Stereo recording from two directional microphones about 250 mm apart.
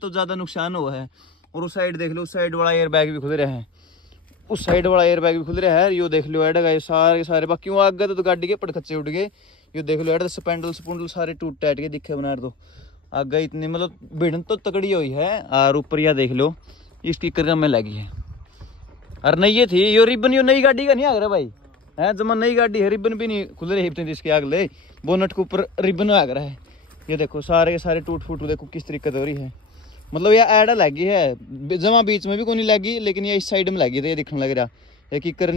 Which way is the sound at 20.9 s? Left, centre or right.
Left.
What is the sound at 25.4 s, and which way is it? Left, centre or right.
A man's voice, centre.